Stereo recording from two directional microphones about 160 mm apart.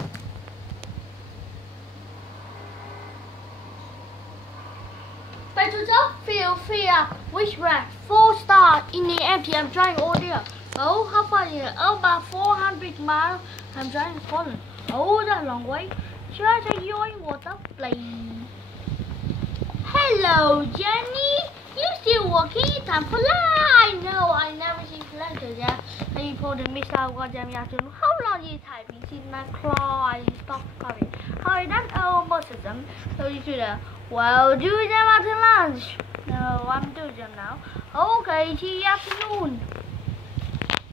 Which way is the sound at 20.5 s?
5° right (ahead or behind).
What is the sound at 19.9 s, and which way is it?
A child's voice, 10° right (ahead or behind).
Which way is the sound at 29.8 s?
5° right (ahead or behind).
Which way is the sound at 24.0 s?
25° right (ahead or behind).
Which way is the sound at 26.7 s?
5° right (ahead or behind).